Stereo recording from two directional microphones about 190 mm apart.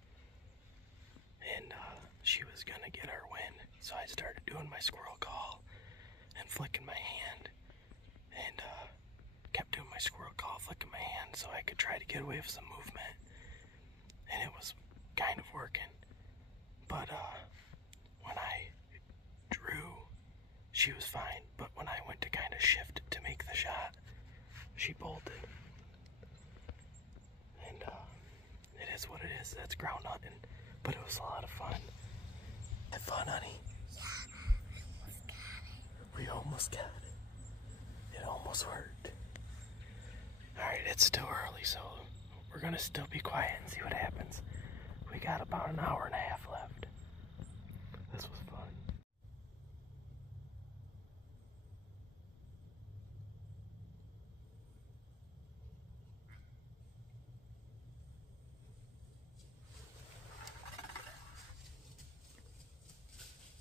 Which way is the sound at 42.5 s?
15° right (ahead or behind).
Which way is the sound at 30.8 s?
15° right (ahead or behind).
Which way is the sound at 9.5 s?
20° right (ahead or behind).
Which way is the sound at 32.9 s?
25° left (ahead or behind).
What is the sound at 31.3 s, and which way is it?
Speech, 10° right (ahead or behind).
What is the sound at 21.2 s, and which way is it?
Whispering, 15° right (ahead or behind).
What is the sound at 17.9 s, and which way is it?
Whispering, 15° right (ahead or behind).